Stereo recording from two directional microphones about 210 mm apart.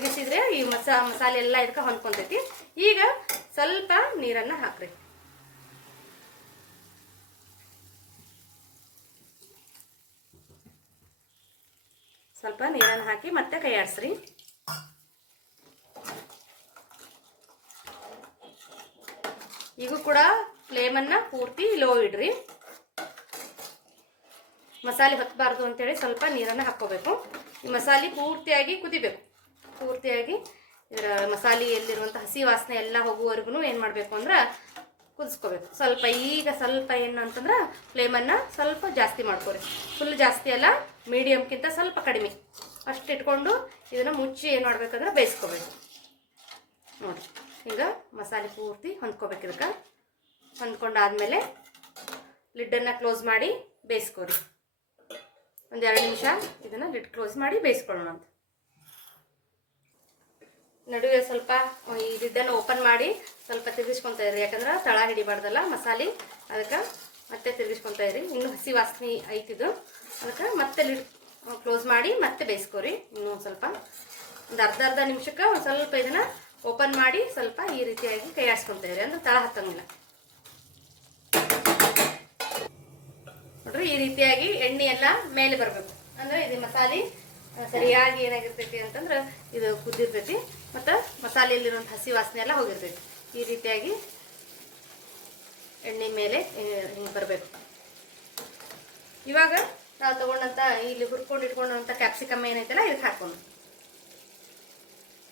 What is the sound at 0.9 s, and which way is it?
A woman's voice, 45° left (ahead or behind).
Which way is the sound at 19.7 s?
45° left (ahead or behind).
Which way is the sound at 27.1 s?
45° left (ahead or behind).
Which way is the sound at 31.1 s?
50° left (ahead or behind).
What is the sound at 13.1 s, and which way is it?
Cutlery, 60° left (ahead or behind).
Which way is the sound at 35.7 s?
45° left (ahead or behind).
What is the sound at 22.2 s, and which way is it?
A woman's voice, 45° left (ahead or behind).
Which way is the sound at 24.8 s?
45° left (ahead or behind).